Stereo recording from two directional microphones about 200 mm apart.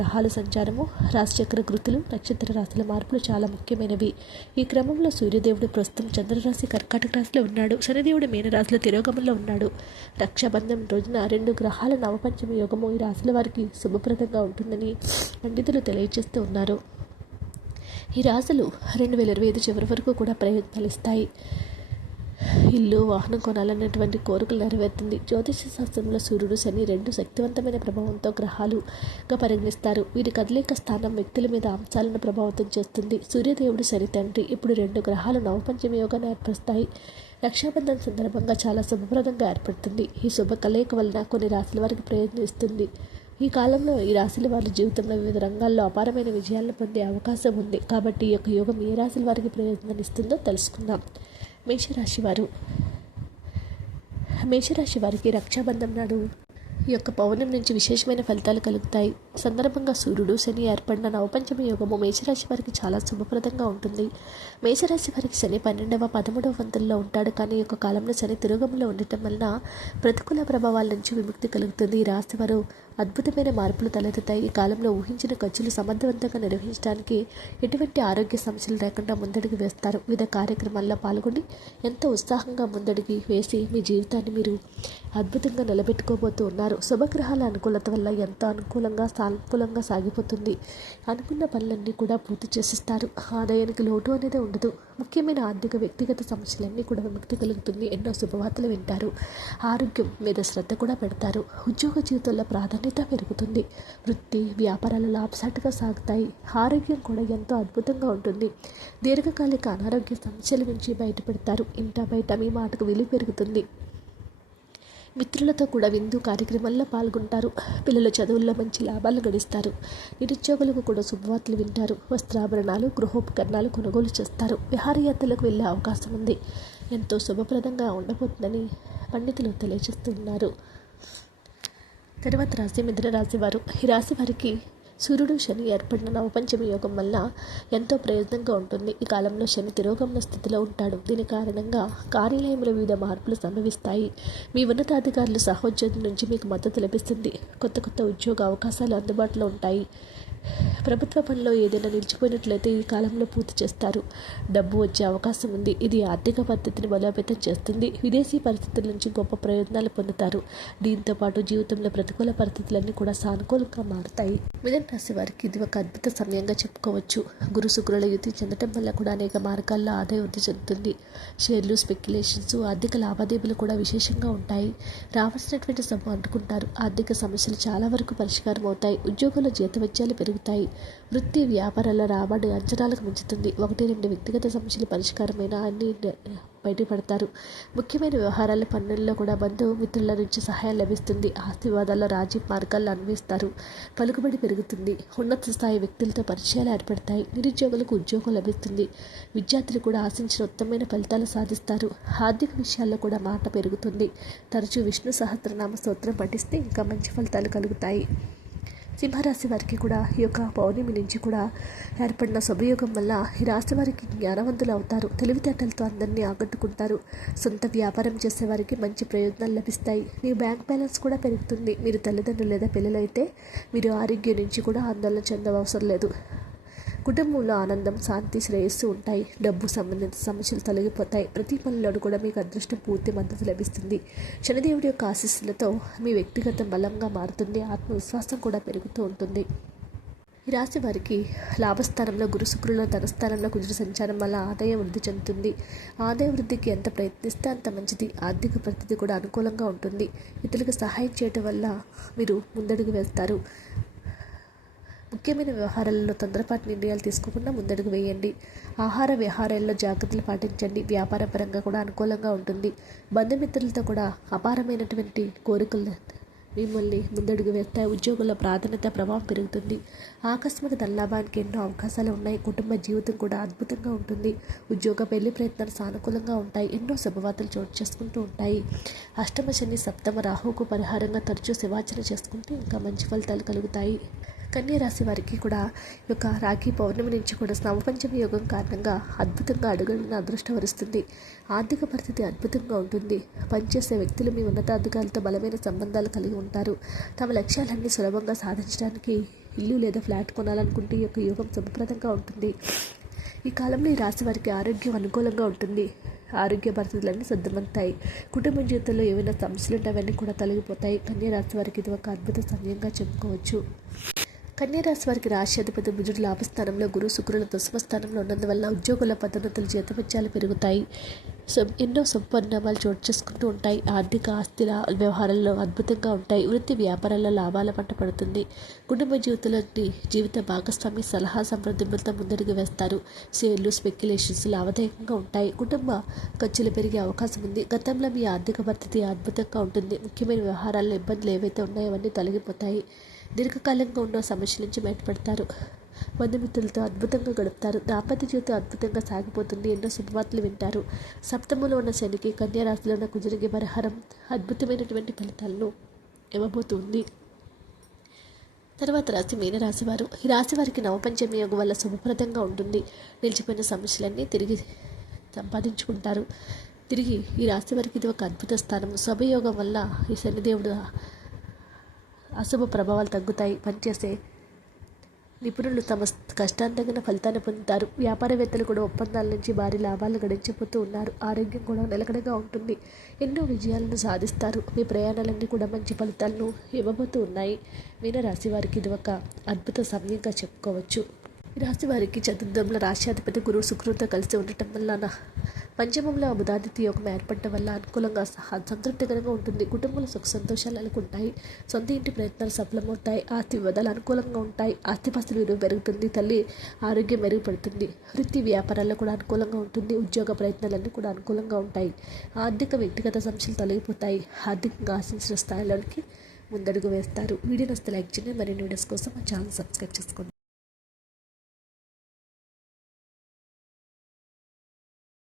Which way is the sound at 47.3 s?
30° right (ahead or behind).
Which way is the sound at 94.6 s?
15° right (ahead or behind).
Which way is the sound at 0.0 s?
30° right (ahead or behind).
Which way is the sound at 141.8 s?
25° right (ahead or behind).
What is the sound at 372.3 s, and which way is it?
A woman's voice, 20° right (ahead or behind).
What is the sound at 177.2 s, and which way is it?
Speech, centre (ahead or behind).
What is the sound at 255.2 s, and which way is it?
A woman's voice, 15° right (ahead or behind).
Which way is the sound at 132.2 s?
20° right (ahead or behind).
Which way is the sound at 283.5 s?
20° right (ahead or behind).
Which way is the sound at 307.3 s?
15° right (ahead or behind).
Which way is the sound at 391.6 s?
20° right (ahead or behind).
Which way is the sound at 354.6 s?
25° right (ahead or behind).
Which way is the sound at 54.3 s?
25° right (ahead or behind).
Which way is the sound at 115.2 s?
20° right (ahead or behind).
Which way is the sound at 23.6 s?
30° right (ahead or behind).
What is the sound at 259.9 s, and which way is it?
A woman's voice, 15° right (ahead or behind).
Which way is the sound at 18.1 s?
30° right (ahead or behind).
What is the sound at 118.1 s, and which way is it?
Speech, 20° right (ahead or behind).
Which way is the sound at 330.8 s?
20° right (ahead or behind).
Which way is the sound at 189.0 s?
20° right (ahead or behind).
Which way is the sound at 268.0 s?
30° right (ahead or behind).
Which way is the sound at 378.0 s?
15° right (ahead or behind).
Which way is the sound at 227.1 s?
15° right (ahead or behind).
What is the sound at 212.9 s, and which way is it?
A woman's voice, 20° right (ahead or behind).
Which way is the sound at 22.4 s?
30° right (ahead or behind).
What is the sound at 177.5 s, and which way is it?
Speech, 20° right (ahead or behind).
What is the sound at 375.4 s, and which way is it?
A woman's voice, 10° right (ahead or behind).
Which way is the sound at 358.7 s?
25° right (ahead or behind).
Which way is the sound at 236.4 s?
15° right (ahead or behind).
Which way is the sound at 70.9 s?
15° right (ahead or behind).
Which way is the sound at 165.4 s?
20° right (ahead or behind).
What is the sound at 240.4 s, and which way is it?
A woman's voice, 20° right (ahead or behind).